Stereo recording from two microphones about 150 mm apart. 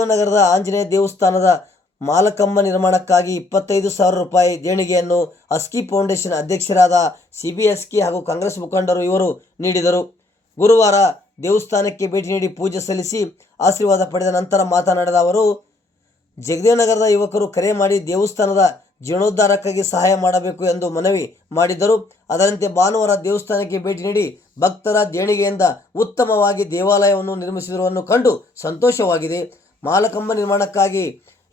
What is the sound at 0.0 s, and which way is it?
Speech, 20° left (ahead or behind).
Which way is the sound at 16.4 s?
20° left (ahead or behind).